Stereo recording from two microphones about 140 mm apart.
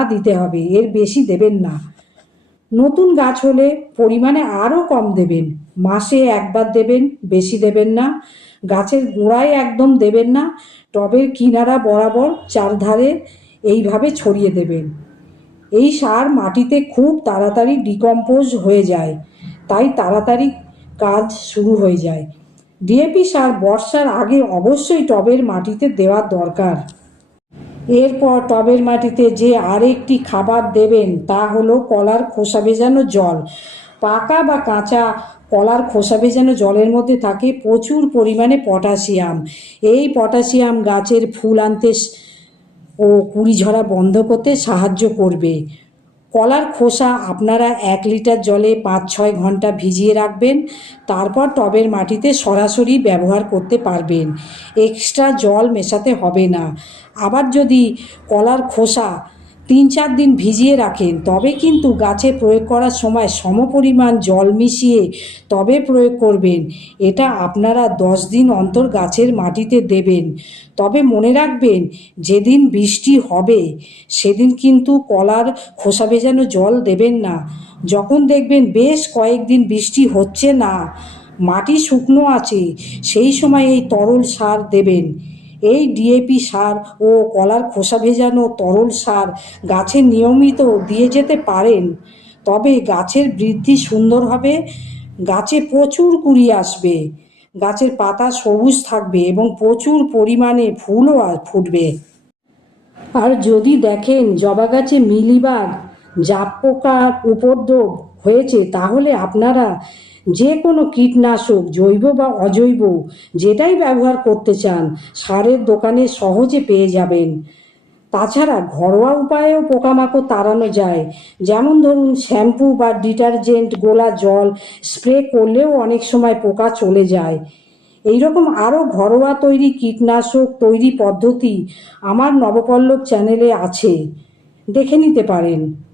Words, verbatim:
দিতে হবে, এর বেশি দেবেন না। নতুন গাছ হলে পরিমাণে আরও কম দেবেন, মাসে একবার দেবেন, বেশি দেবেন না। গাছের গোড়ায় একদম দেবেন না, টবের কিনারা বরাবর চারধারে এইভাবে ছড়িয়ে দেবেন। এই সার মাটিতে খুব তাড়াতাড়ি ডিকম্পোজ হয়ে যায়, তাই তাড়াতাড়ি কাজ শুরু হয়ে যায়। ডিএপি সার বর্ষার আগে অবশ্যই টবের মাটিতে দেওয়ার দরকার। এরপর টবের মাটিতে যে আরেকটি খাবার দেবেন তা হলো কলার খোসা ভেজানো জল। পাকা বা কাঁচা কলার খোসা ভেজানো জলের মধ্যে থাকে প্রচুর পরিমাণে পটাশিয়াম। এই পটাশিয়াম গাছের ফুল আনতে ও কুড়ি ঝরা বন্ধ করতে সাহায্য করবে। কলার খোসা আপনারা এক লিটার জলে পাঁচ ছয় ঘন্টা ভিজিয়ে রাখবেন, তারপর টবের মাটিতে সরাসরি ব্যবহার করতে পারবেন, এক্সট্রা জল মেশাতে হবে না। আবার যদি কলার খোসা তিন চার দিন ভিজিয়ে রাখেন তবে কিন্তু গাছে প্রয়োগ করার সময় সমপরিমাণ জল মিশিয়ে তবে প্রয়োগ করবেন। এটা আপনারা দশ দিন অন্তর গাছের মাটিতে দেবেন। তবে মনে রাখবেন, যেদিন বৃষ্টি হবে সেদিন কিন্তু কলার খোসা ভেজানো জল দেবেন না। যখন দেখবেন বেশ কয়েকদিন বৃষ্টি হচ্ছে না, মাটি শুকনো আছে, সেই সময় এই তরল সার দেবেন। এই ডিএপি সার ও কলার খোসা ভেজানো তরল সার গাছে নিয়মিত দিয়ে যেতে পারেন, তবে গাছের বৃদ্ধি সুন্দর হবে, গাছে প্রচুর কুড়ি আসবে, গাছের পাতা সবুজ থাকবে এবং প্রচুর পরিমাণে ফুলও ফুটবে। আর যদি দেখেন জবা গাছে মিলিবাগ, জাপ পোকার উপদ্রব হয়েছে, তাহলে আপনারা যে কোনো কীটনাশক জৈব বা অজৈব যেটাই ব্যবহার করতে চান সারের দোকানে সহজে পেয়ে যাবেন। তাছাড়া ঘরোয়া উপায়েও পোকামাকড় তাড়ানো যায়, যেমন ধরুন শ্যাম্পু বা ডিটারজেন্ট গোলা জল স্প্রে করলেও অনেক সময় পোকা চলে যায়। এইরকম আরও ঘরোয়া তৈরি কীটনাশক তৈরি পদ্ধতি আমার নবপল্লব চ্যানেলে আছে, দেখে নিতে পারেন।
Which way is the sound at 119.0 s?
35° left (ahead or behind).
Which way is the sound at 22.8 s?
45° left (ahead or behind).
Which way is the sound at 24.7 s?
45° left (ahead or behind).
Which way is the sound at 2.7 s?
40° left (ahead or behind).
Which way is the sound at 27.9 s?
50° left (ahead or behind).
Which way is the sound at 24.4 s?
20° left (ahead or behind).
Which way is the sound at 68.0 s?
45° left (ahead or behind).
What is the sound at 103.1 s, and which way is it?
Speech, 35° left (ahead or behind).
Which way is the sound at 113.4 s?
30° left (ahead or behind).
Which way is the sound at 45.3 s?
40° left (ahead or behind).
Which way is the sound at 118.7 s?
15° left (ahead or behind).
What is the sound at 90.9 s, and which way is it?
Speech, 50° left (ahead or behind).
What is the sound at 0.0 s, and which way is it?
A woman's voice, 40° left (ahead or behind).